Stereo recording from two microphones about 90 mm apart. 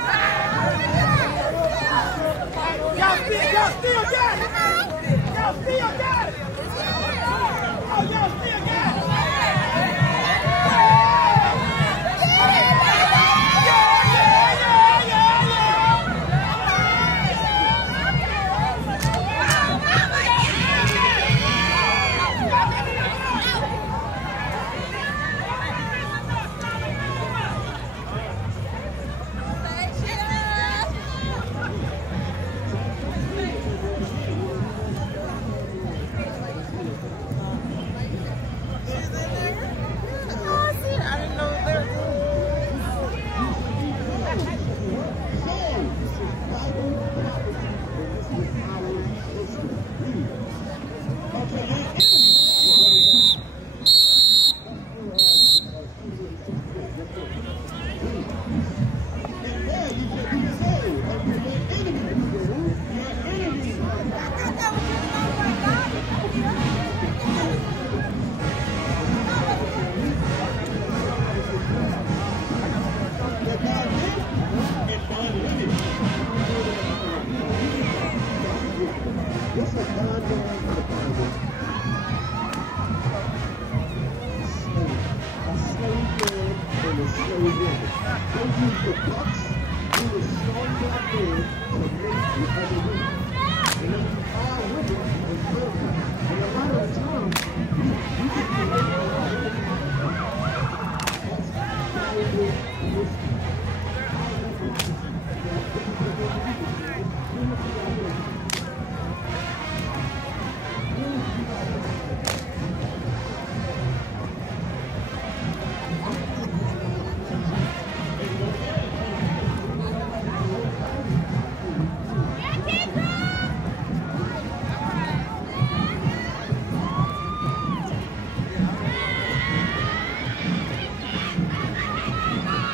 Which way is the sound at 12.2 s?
40° left (ahead or behind).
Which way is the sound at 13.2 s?
35° left (ahead or behind).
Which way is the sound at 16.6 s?
35° left (ahead or behind).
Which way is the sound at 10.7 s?
30° left (ahead or behind).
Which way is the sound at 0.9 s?
40° right (ahead or behind).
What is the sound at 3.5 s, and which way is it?
Chatter, 35° left (ahead or behind).